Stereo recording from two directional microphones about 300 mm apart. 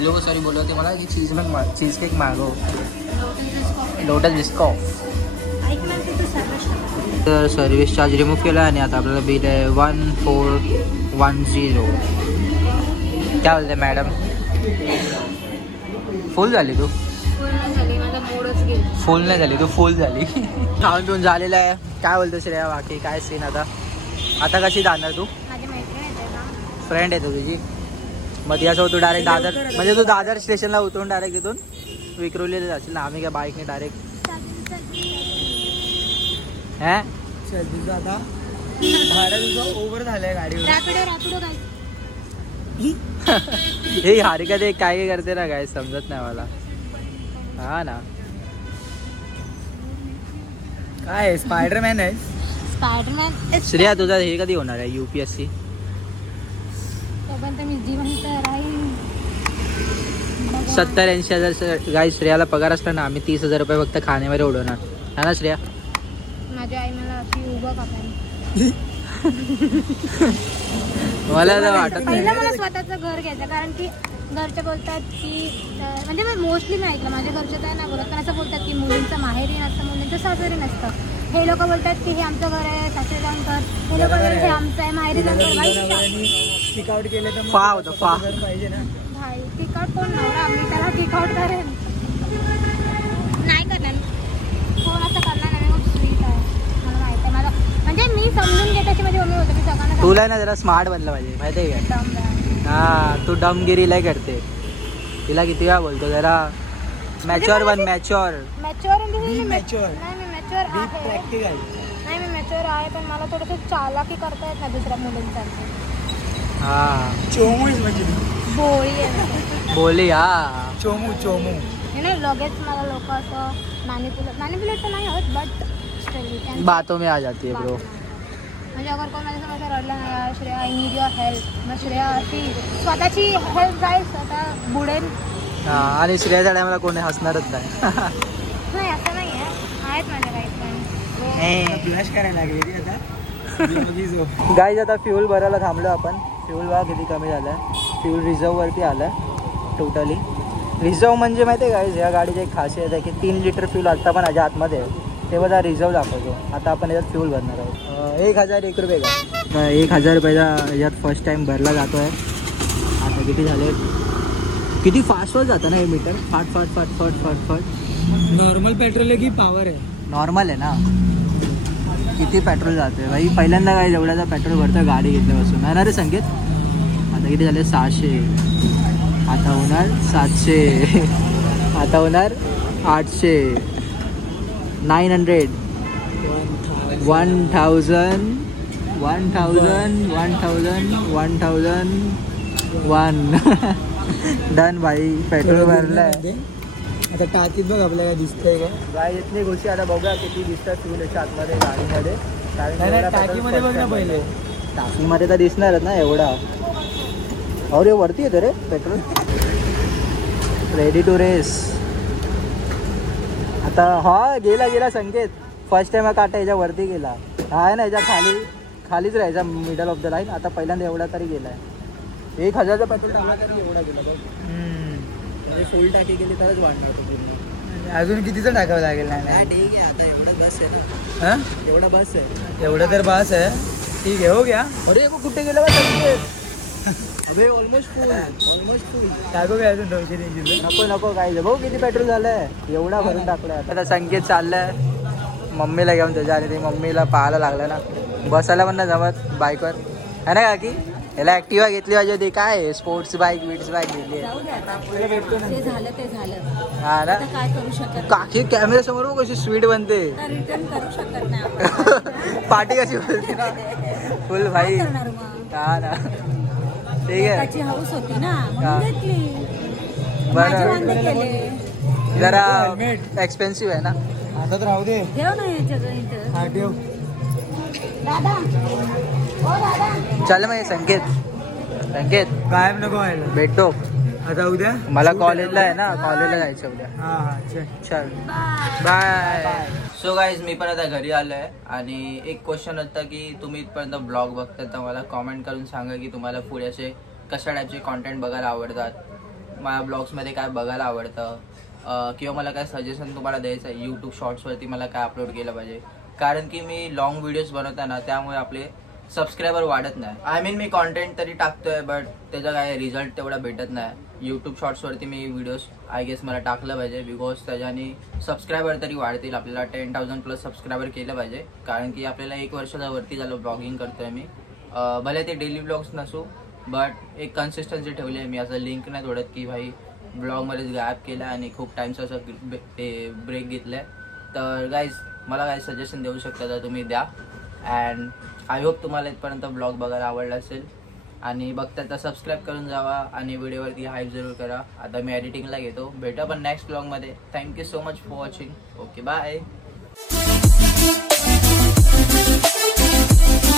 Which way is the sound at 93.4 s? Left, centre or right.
Right.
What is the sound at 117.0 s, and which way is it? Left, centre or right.
Speech, right.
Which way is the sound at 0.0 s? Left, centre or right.
Centre.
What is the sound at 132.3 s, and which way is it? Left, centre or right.
Speech, right.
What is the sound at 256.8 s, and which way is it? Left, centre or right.
Speech, centre.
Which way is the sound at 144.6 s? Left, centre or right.
Centre.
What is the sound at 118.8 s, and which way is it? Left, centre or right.
Speech, right.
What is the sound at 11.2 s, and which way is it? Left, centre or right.
A man's voice, centre.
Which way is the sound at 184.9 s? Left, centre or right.
Centre.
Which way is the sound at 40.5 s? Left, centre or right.
Right.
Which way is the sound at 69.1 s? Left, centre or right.
Centre.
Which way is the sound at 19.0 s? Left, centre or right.
Centre.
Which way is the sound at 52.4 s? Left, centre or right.
Centre.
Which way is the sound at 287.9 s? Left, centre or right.
Centre.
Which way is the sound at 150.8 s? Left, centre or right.
Centre.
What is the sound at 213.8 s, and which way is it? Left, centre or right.
Speech, centre.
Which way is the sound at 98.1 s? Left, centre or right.
Centre.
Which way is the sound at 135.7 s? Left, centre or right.
Centre.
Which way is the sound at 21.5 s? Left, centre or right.
Centre.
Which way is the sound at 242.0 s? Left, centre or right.
Centre.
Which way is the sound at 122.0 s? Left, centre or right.
Right.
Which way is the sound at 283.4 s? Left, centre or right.
Centre.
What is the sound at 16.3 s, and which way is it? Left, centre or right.
Speech, centre.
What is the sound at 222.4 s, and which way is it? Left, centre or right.
Speech, centre.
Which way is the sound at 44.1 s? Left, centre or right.
Centre.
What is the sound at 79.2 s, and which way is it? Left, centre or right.
Speech, centre.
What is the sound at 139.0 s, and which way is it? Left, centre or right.
Vehicle, right.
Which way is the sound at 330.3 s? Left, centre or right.
Centre.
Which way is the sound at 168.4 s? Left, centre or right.
Centre.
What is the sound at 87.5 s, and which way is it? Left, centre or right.
Speech, centre.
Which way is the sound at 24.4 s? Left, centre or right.
Centre.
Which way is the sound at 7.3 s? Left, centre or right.
Centre.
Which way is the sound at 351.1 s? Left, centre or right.
Centre.